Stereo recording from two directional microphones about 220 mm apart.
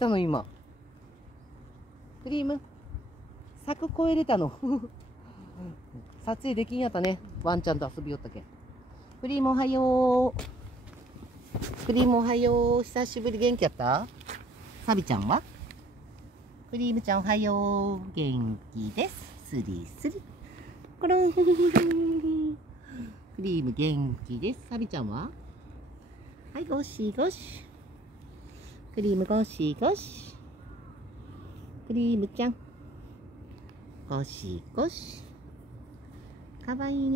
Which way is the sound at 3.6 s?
25° left (ahead or behind).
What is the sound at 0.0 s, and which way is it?
A woman's voice, 20° left (ahead or behind).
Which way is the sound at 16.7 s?
40° right (ahead or behind).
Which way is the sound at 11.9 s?
20° right (ahead or behind).